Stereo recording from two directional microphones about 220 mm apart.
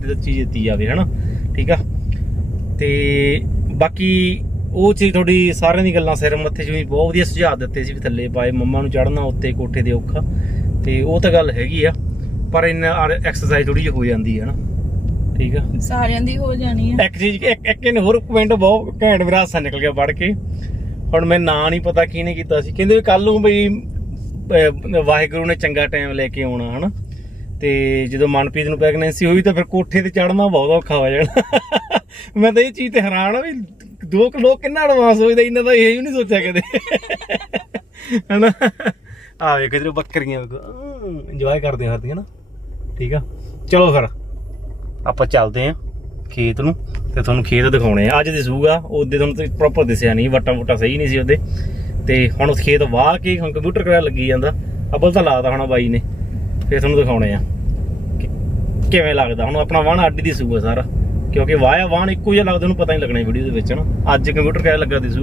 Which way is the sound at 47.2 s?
5° right (ahead or behind).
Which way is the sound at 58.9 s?
5° right (ahead or behind).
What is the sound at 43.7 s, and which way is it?
Speech, 25° left (ahead or behind).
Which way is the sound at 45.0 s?
20° right (ahead or behind).